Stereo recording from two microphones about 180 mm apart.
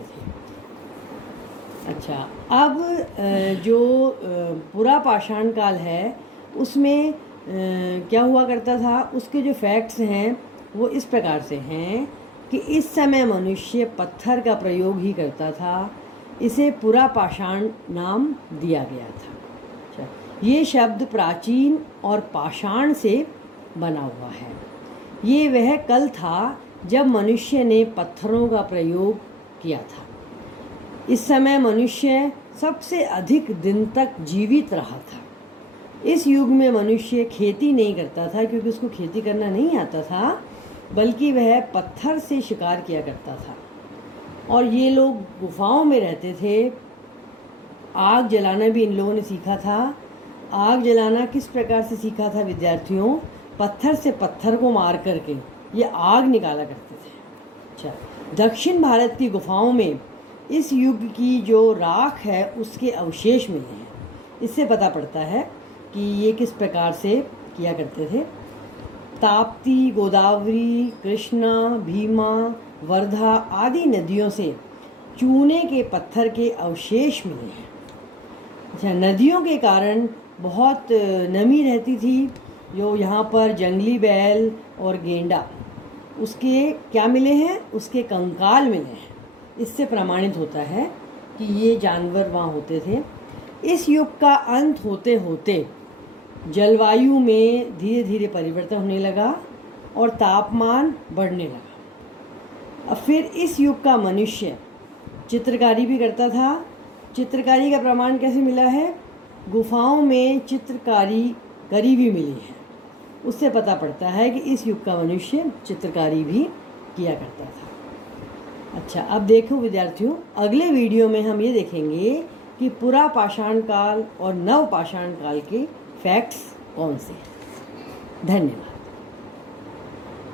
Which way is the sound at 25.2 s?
40° left (ahead or behind).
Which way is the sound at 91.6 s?
45° left (ahead or behind).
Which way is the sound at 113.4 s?
40° left (ahead or behind).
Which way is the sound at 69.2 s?
40° left (ahead or behind).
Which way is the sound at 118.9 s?
40° left (ahead or behind).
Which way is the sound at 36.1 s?
40° left (ahead or behind).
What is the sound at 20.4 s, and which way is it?
Speech, 40° left (ahead or behind).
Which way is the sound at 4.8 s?
40° left (ahead or behind).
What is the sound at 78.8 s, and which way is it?
Speech, 40° left (ahead or behind).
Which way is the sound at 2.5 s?
40° left (ahead or behind).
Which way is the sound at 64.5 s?
40° left (ahead or behind).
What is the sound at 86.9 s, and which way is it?
A woman's voice, 40° left (ahead or behind).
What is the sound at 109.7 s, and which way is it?
A woman's voice, 40° left (ahead or behind).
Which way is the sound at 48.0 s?
40° left (ahead or behind).